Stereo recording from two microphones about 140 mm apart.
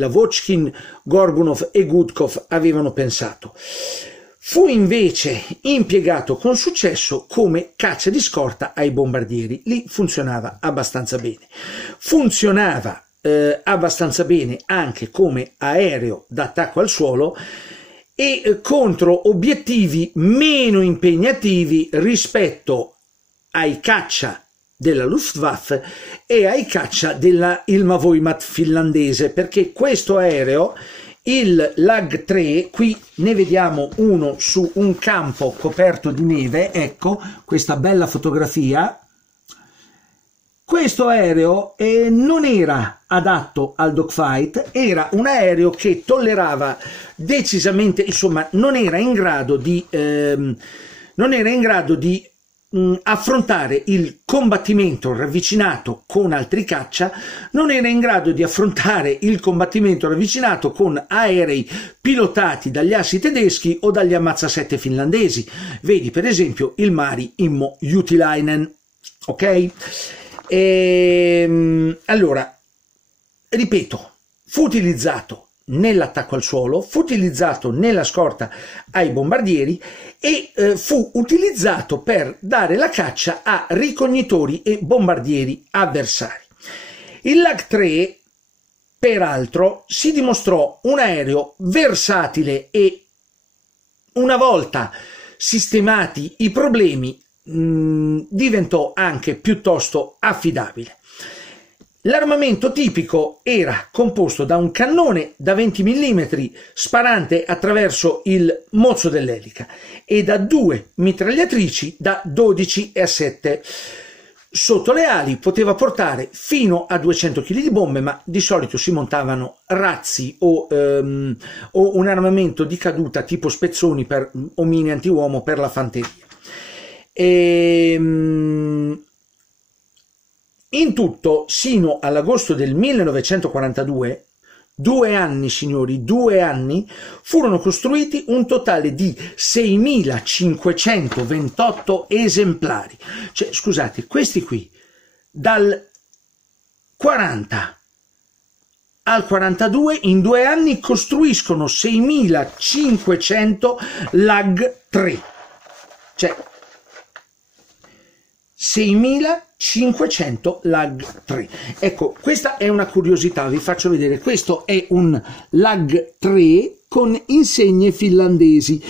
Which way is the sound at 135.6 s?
15° left (ahead or behind).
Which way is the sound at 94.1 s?
Centre (ahead or behind).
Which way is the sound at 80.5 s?
20° left (ahead or behind).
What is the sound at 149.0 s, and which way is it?
Speech, 5° left (ahead or behind).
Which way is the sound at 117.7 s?
5° left (ahead or behind).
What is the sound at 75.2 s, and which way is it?
Speech, 5° left (ahead or behind).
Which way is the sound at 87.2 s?
5° left (ahead or behind).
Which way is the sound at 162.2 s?
20° left (ahead or behind).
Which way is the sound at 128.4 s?
10° left (ahead or behind).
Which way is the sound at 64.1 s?
5° left (ahead or behind).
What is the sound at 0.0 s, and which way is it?
Speech, 5° left (ahead or behind).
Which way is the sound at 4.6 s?
5° left (ahead or behind).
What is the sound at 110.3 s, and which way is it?
Speech, 5° left (ahead or behind).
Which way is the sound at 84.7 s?
5° left (ahead or behind).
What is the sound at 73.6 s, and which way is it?
Speech, 5° left (ahead or behind).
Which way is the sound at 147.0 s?
5° left (ahead or behind).